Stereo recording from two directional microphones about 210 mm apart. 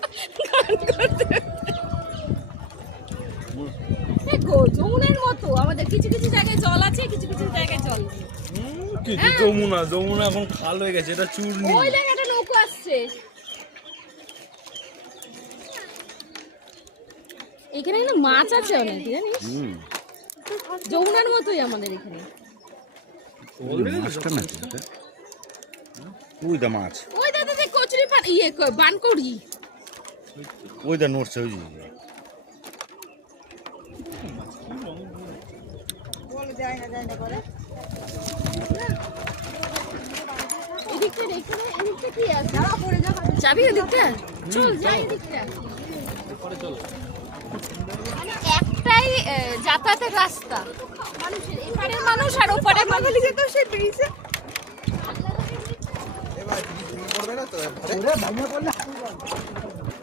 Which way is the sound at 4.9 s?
20° right (ahead or behind).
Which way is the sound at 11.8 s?
40° left (ahead or behind).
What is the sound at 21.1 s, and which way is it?
Speech, 55° left (ahead or behind).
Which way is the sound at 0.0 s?
30° right (ahead or behind).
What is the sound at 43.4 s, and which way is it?
Speech, 55° left (ahead or behind).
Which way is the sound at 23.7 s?
55° right (ahead or behind).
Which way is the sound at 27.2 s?
55° left (ahead or behind).